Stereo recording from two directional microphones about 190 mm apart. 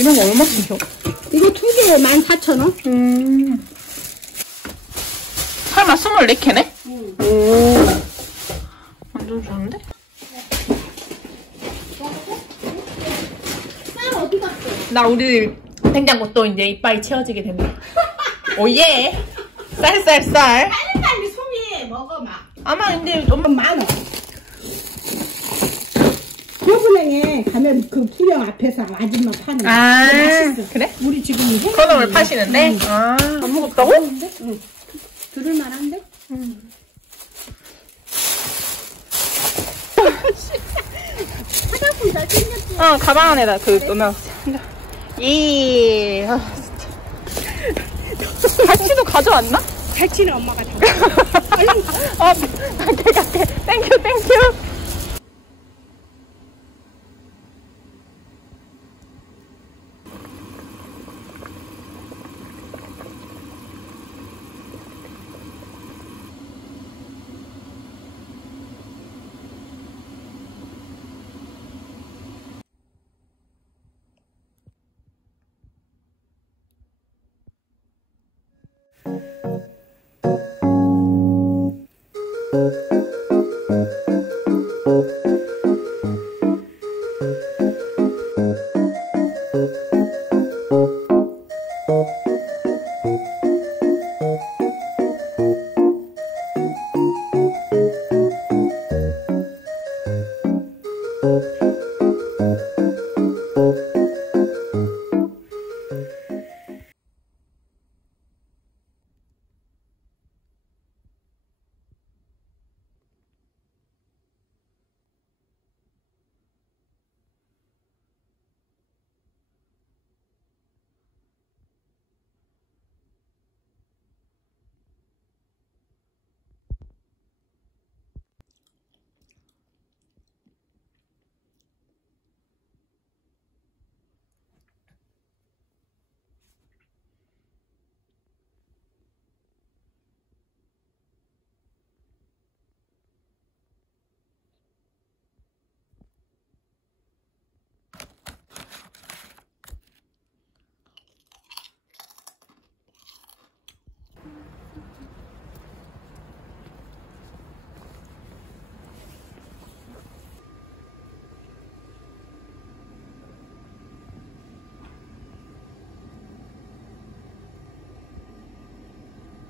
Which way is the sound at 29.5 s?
5° right (ahead or behind).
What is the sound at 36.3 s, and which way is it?
Dog, 5° right (ahead or behind).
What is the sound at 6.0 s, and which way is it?
A woman's voice, 5° right (ahead or behind).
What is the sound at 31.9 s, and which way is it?
Speech, 15° right (ahead or behind).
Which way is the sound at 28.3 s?
30° right (ahead or behind).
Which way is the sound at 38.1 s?
Centre (ahead or behind).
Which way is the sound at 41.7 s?
15° right (ahead or behind).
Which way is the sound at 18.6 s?
10° right (ahead or behind).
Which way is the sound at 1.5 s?
30° left (ahead or behind).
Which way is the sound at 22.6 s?
5° right (ahead or behind).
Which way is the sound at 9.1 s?
Centre (ahead or behind).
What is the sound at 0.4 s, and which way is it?
Speech, centre (ahead or behind).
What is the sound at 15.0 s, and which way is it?
A woman's voice, 5° right (ahead or behind).